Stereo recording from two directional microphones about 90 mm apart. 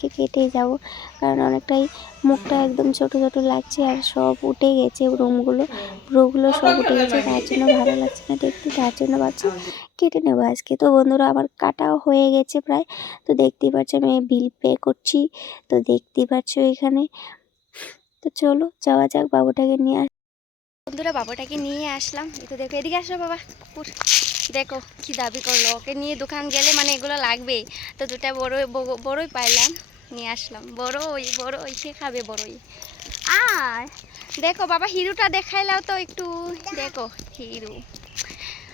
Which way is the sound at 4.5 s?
45° left (ahead or behind).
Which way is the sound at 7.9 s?
40° left (ahead or behind).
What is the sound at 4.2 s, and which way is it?
Speech, 30° left (ahead or behind).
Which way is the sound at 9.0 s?
30° left (ahead or behind).